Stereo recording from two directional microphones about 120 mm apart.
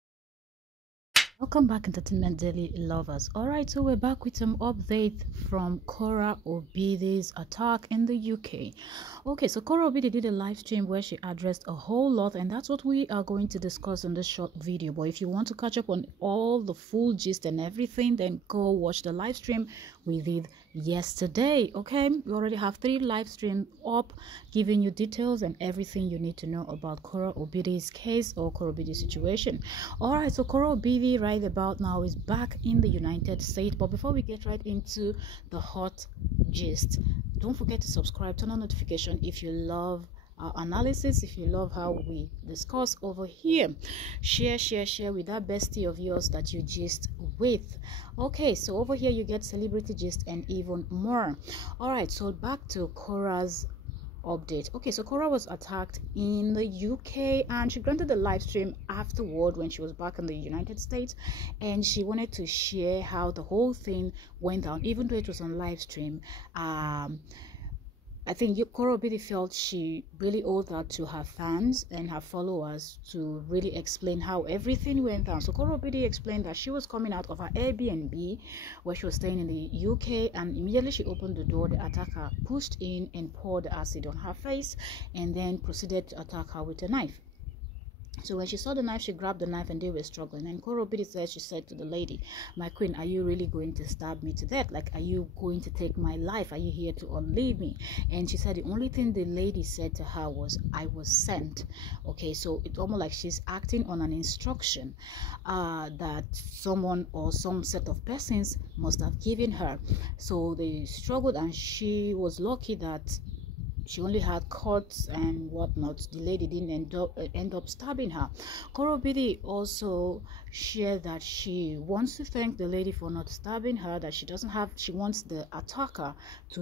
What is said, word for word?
Welcome back, Entertainment Daily lovers. Alright, so we're back with some update from Kora Obidi's attack in the U K. Okay, so Kora Obidi did a live stream where she addressed a whole lot, and that's what we are going to discuss in this short video. But if you want to catch up on all the full gist and everything, then go watch the live stream we did yesterday. Okay, we already have three live streams up giving you details and everything you need to know about Kora Obidi's case or Kora Obidi's situation. Alright, so Kora Obidi right about now is back in the United States. But before we get right into the hot gist, don't forget to subscribe, turn on notification if you love our analysis, if you love how we discuss over here. Share share share with that bestie of yours that you gist with. Okay, so over here you get celebrity gist and even more. All right, so back to Kora's update. Okay, so Kora was attacked in the U K and she granted a live stream afterward when she was back in the United States, and she wanted to share how the whole thing went down. Even though it was on live stream, um I think Kora Obidi felt she really owed that to her fans and her followers to really explain how everything went down. So Kora Obidi explained that she was coming out of her Airbnb where she was staying in the U K, and immediately she opened the door, the attacker pushed in and poured acid on her face and then proceeded to attack her with a knife. So when she saw the knife, she grabbed the knife and they were struggling. And Kora Obidi said, she said to the lady, "My queen, are you really going to stab me to death? Like, are you going to take my life? Are you here to unleave me?" And she said the only thing the lady said to her was, "I was sent." Okay, so it's almost like she's acting on an instruction uh, that someone or some set of persons must have given her. So they struggled, and she was lucky that she only had cuts and whatnot. The lady didn't end up, uh, end up stabbing her. Kora Obidi also shared that she wants to thank the lady for not stabbing her, that she doesn't have, she wants the attacker to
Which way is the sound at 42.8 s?
40° right (ahead or behind).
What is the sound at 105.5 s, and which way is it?
Speech, 30° right (ahead or behind).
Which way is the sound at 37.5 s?
35° right (ahead or behind).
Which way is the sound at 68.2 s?
30° right (ahead or behind).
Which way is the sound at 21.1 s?
35° right (ahead or behind).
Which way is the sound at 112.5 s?
40° right (ahead or behind).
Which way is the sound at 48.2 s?
35° right (ahead or behind).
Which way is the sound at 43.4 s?
65° right (ahead or behind).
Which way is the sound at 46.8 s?
20° right (ahead or behind).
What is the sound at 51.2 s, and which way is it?
Speech, 40° right (ahead or behind).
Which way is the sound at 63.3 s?
25° right (ahead or behind).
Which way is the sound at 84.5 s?
45° right (ahead or behind).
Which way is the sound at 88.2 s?
30° right (ahead or behind).